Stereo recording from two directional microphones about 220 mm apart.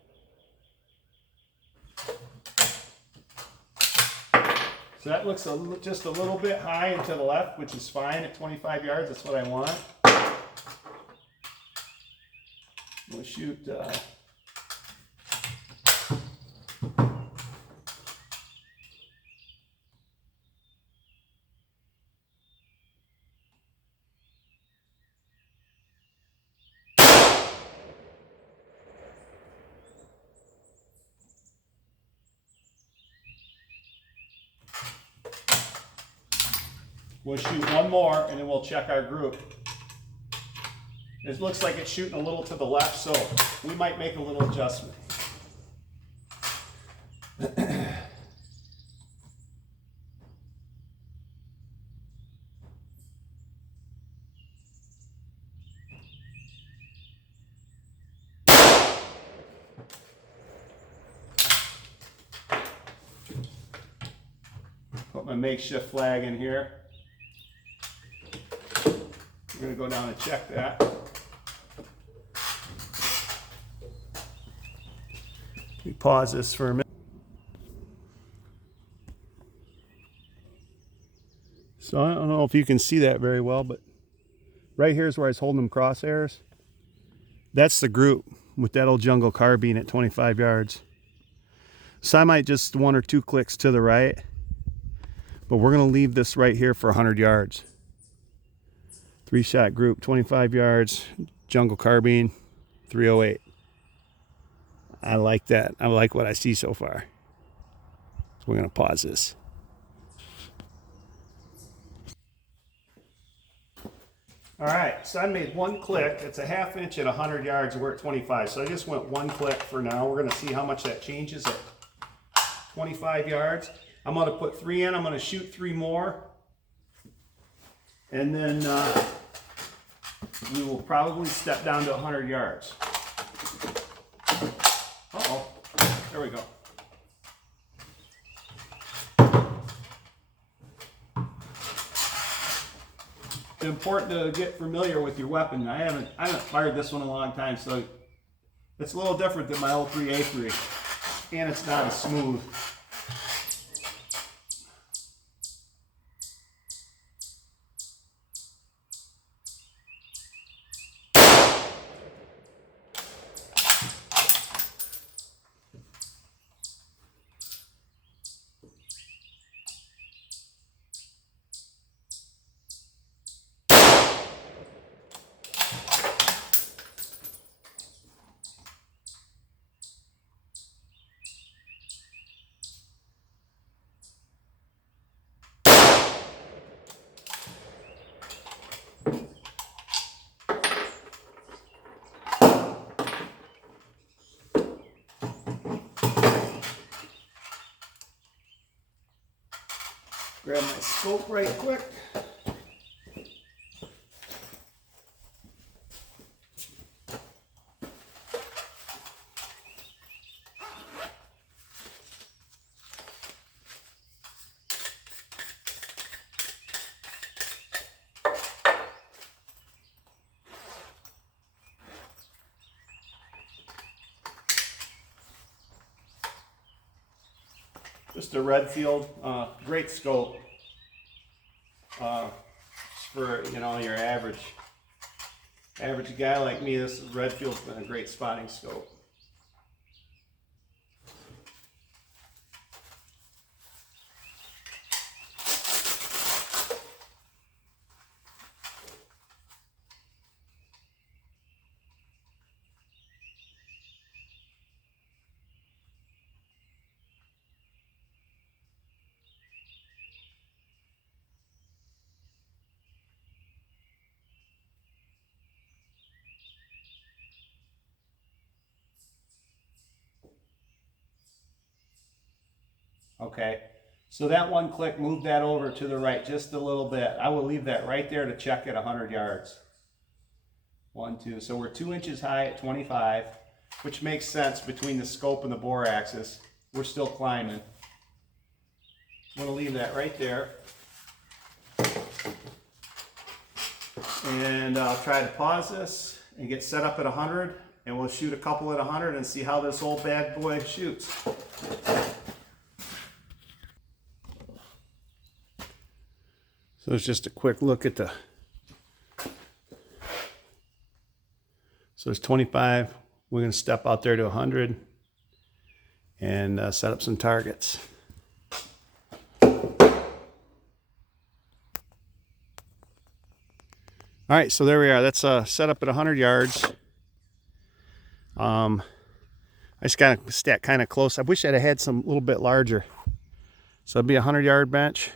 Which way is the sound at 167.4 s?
35° right (ahead or behind).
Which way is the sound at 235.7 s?
Centre (ahead or behind).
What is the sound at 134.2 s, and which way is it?
Mechanisms, 5° right (ahead or behind).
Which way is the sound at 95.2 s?
45° right (ahead or behind).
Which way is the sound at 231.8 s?
Centre (ahead or behind).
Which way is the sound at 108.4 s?
40° right (ahead or behind).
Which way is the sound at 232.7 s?
Centre (ahead or behind).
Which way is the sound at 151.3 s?
5° left (ahead or behind).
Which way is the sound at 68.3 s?
5° right (ahead or behind).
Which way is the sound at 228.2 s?
10° left (ahead or behind).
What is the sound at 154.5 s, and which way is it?
Dog, 35° right (ahead or behind).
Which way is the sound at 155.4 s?
35° right (ahead or behind).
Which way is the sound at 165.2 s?
35° right (ahead or behind).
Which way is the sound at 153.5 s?
35° right (ahead or behind).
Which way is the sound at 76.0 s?
10° left (ahead or behind).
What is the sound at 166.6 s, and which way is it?
Bird, 35° right (ahead or behind).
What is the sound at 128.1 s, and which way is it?
Speech, 15° left (ahead or behind).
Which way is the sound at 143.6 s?
5° left (ahead or behind).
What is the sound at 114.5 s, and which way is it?
Speech, 15° left (ahead or behind).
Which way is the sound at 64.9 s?
5° left (ahead or behind).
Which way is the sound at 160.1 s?
35° right (ahead or behind).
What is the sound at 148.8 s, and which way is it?
Speech, centre (ahead or behind).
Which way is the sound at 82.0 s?
20° right (ahead or behind).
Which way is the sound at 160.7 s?
35° right (ahead or behind).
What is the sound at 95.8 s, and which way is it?
Speech, 45° right (ahead or behind).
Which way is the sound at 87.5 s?
40° right (ahead or behind).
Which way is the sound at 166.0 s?
35° right (ahead or behind).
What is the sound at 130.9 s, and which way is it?
Speech, 10° left (ahead or behind).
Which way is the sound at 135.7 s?
Centre (ahead or behind).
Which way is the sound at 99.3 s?
40° right (ahead or behind).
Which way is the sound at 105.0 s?
35° right (ahead or behind).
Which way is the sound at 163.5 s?
5° right (ahead or behind).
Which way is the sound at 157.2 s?
35° right (ahead or behind).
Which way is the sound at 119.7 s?
Centre (ahead or behind).